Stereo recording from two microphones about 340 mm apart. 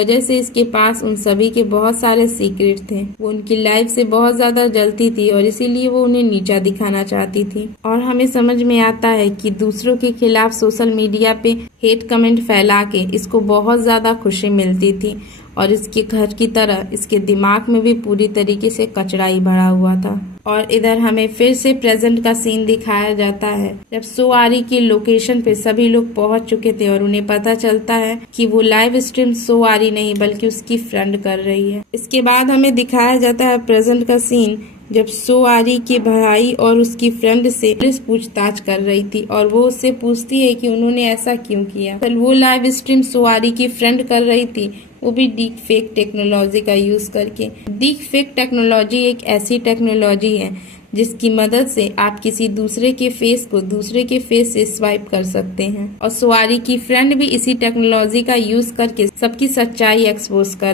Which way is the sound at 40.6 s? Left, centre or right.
Centre.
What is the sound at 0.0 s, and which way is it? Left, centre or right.
A woman's voice, centre.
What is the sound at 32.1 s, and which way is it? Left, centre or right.
A woman's voice, centre.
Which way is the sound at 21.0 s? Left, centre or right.
Centre.